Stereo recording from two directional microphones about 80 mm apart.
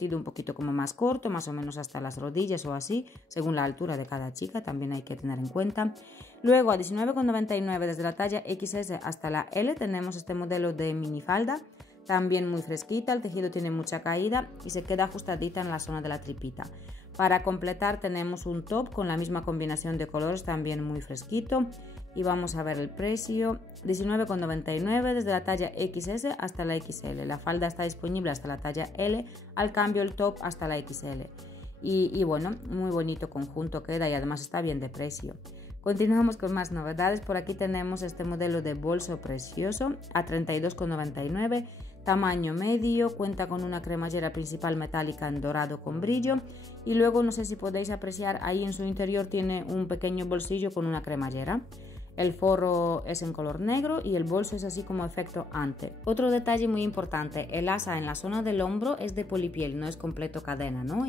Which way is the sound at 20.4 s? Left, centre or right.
Left.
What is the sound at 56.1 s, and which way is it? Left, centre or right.
A woman's voice, left.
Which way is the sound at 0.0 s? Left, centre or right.
Left.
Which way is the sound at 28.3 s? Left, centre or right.
Left.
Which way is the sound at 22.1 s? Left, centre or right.
Left.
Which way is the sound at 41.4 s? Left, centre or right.
Left.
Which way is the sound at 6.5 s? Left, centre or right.
Left.